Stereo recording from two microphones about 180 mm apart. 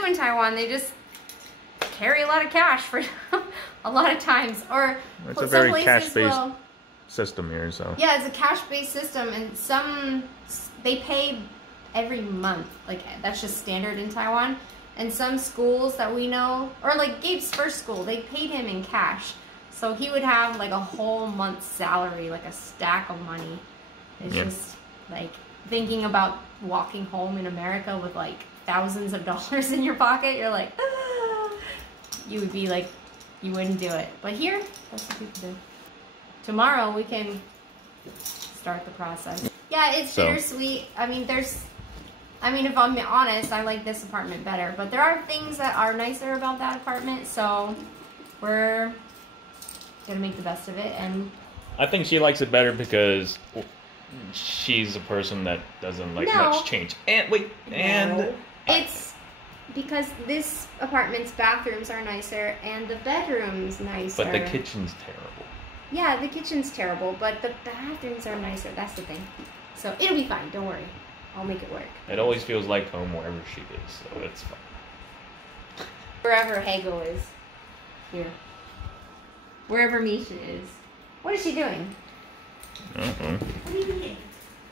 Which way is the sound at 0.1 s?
Centre (ahead or behind).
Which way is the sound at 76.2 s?
15° right (ahead or behind).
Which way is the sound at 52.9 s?
5° left (ahead or behind).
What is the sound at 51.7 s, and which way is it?
Speech, 30° left (ahead or behind).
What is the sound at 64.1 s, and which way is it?
Speech, centre (ahead or behind).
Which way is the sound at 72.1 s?
Centre (ahead or behind).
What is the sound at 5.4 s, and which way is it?
Speech, 20° left (ahead or behind).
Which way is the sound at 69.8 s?
20° right (ahead or behind).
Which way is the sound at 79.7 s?
55° right (ahead or behind).